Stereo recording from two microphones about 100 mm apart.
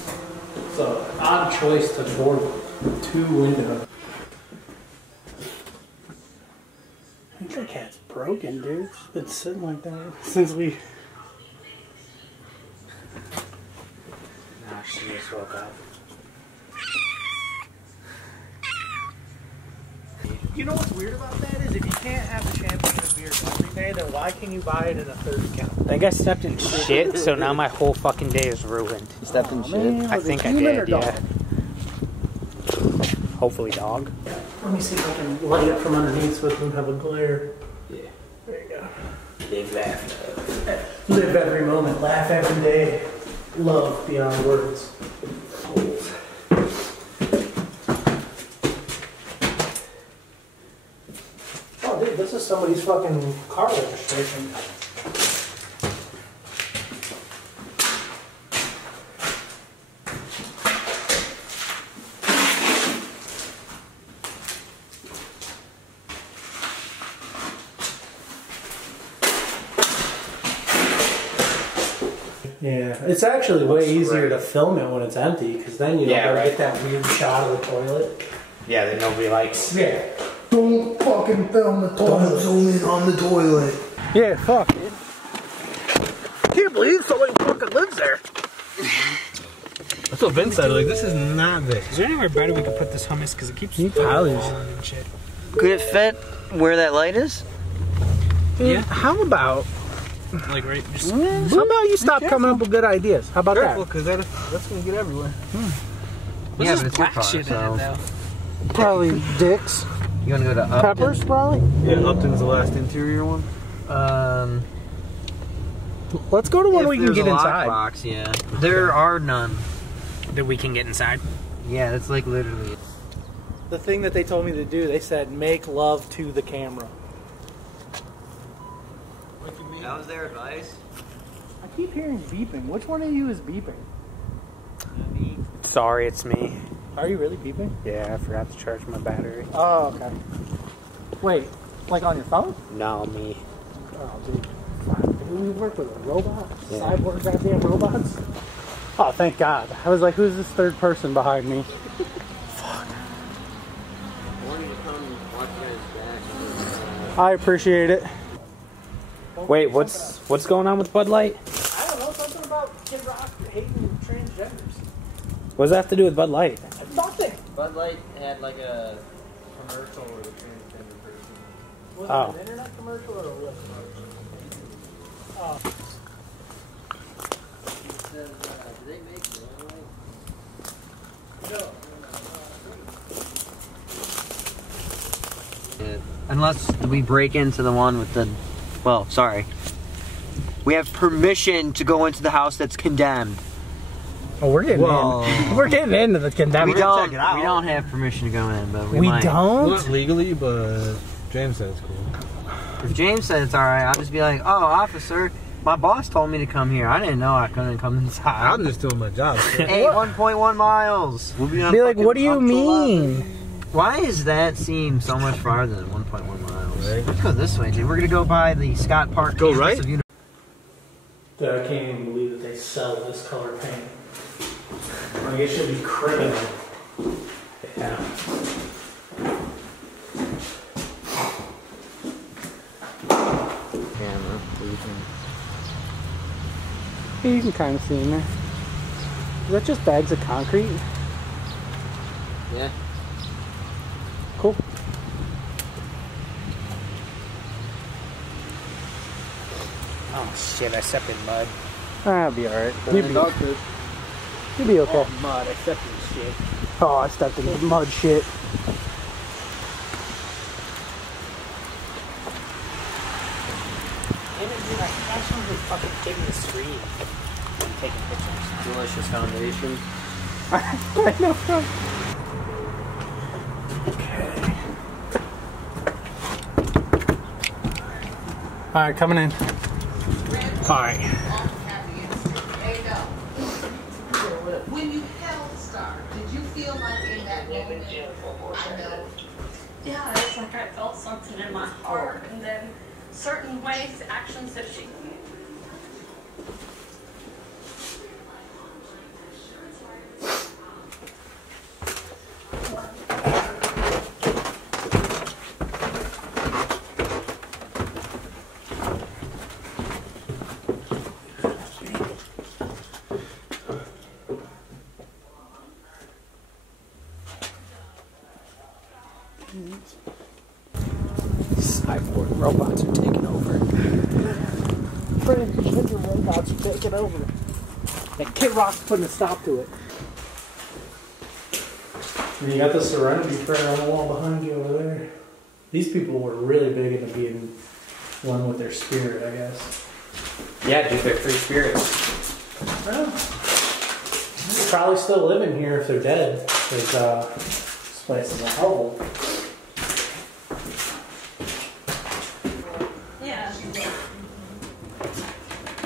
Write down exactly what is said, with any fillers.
It's an odd choice to board two windows. I think that cat's broken, dude. It's been sitting like that since we... Nah, she just woke up. You know what's weird about that is if you can't have the championship beer every day, then why can you buy it in a thirty count? That guy stepped in shit, so now my whole fucking day is ruined. You stepped in oh, shit? Man, I think I did, yeah. Hopefully dog. Let me see if I can light it from underneath so it doesn't have a glare. Yeah. There you go. Live, laugh. Live every moment, laugh every day. Love beyond words. Oh, dude, this is somebody's fucking car registration. Yeah, it's actually way easier to film it when it's empty, because then you yeah, don't right. get that weird shot of the toilet. Yeah, that nobody likes. Yeah. Don't fucking film the toilet. Don't zoom in on the toilet. Yeah, fuck, dude. I can't believe somebody fucking lives there. That's what Vince said, like, this is not this. Is there anywhere better we could put this hummus, because it keeps falling and shit. Could it fit where that light is? Yeah. How about... Like right, just mm, how about you stop coming up with good ideas? How about careful, that? Because that, that's gonna get everywhere. Hmm. Yeah, but it's black car, shit so. in it though. Probably dicks. You wanna go to Upton? Peppers, probably? Yeah, Upton's the last interior one. Um, Let's go to one we can get inside. Box, yeah. There okay. are none. That we can get inside? Yeah, that's like literally. The thing that they told me to do, they said, make love to the camera. That was their advice. I keep hearing beeping. Which one of you is beeping? Me. Sorry, it's me. Are you really beeping? Yeah, I forgot to charge my battery. Oh, okay. Wait, like on your phone? No, me. Oh, dude. Fuck, we work with a robot? Yeah. Cyborg goddamn robots? Oh, thank God. I was like, who's this third person behind me? Fuck. I wanted to come and watch you guys back. I appreciate it. Wait, what's what's going on with Bud Light? I don't know, something about Kid Rock hating transgenders. What does that have to do with Bud Light? Nothing. Bud Light had like a commercial with a transgender person. Was oh. it an internet commercial or a real commercial? Oh. It says, uh, do they make Bud Light? Unless we break into the one with the, well, sorry. We have permission to go into the house that's condemned. Oh, we're getting Whoa. in. We're getting into the condemned. We don't. We don't have permission to go in, but we, we might. don't. Not legally, but James said it's cool. If James said it's all right, I'll just be like, "Oh, officer, my boss told me to come here. I didn't know I couldn't come inside. I'm just doing my job." Hey, one point one miles. We'll be on. Be like, what do you mean? Why is that seem so much farther than one point one miles? Right. Let's go this way, dude. We're gonna go by the Scott Park. Go right. Of Dude, I can't even believe that they sell this color paint. Like, it should be criminal. Yeah. Camera. Yeah, you can kind of see in there. Is that just bags of concrete? Yeah. Cool. Oh shit, I stepped in mud. I'll be alright. You'll be, you'll be okay. Oh, mud, I stepped in shit. Oh, I stepped in mud shit. Damn it, dude, I actually fucking taking the screen and taking pictures. Delicious foundation. I know. Okay. Alright, coming in. Alright. When you held Star, did you feel like in that moment? I know. Yeah, it's like I felt something in my heart, and then certain ways, actions that she. Cyborg robots are taking over. Kids and robots are taking over. And Kid Rock's putting a stop to it. And you got the Serenity Prayer on the wall behind you over there. These people were really big into being one with their spirit, I guess. Yeah, dude, they're free spirits. Well, they're probably still living here if they're dead. Because uh, this place is a hellhole.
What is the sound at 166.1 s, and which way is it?
Speech, 20° left (ahead or behind).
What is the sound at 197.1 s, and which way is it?
Speech, 20° left (ahead or behind).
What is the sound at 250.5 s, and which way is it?
Speech, 50° right (ahead or behind).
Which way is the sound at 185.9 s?
10° left (ahead or behind).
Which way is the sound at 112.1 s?
40° left (ahead or behind).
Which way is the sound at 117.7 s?
5° left (ahead or behind).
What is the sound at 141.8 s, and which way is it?
Speech, 45° right (ahead or behind).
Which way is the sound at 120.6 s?
50° right (ahead or behind).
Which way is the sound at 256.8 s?
15° left (ahead or behind).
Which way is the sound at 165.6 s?
20° left (ahead or behind).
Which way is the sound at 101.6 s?
5° right (ahead or behind).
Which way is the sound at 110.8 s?
20° right (ahead or behind).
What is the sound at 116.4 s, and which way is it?
Speech, 20° right (ahead or behind).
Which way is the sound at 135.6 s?
15° left (ahead or behind).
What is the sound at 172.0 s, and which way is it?
Speech, 25° left (ahead or behind).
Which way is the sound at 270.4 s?
5° left (ahead or behind).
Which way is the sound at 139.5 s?
45° right (ahead or behind).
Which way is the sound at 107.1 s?
40° right (ahead or behind).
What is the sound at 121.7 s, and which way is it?
Speech, 10° left (ahead or behind).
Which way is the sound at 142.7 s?
25° left (ahead or behind).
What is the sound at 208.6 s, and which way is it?
Speech, 40° left (ahead or behind).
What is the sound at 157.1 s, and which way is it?
Speech, 5° right (ahead or behind).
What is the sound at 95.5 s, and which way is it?
Speech, 10° right (ahead or behind).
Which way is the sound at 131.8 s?
40° right (ahead or behind).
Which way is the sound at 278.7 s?
15° right (ahead or behind).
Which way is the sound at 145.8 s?
40° right (ahead or behind).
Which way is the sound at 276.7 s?
5° left (ahead or behind).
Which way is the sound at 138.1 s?
15° left (ahead or behind).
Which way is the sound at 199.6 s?
40° left (ahead or behind).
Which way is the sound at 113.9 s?
25° left (ahead or behind).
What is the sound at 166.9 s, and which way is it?
Speech, 55° left (ahead or behind).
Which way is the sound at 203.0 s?
20° left (ahead or behind).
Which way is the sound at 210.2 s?
20° left (ahead or behind).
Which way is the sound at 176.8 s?
Centre (ahead or behind).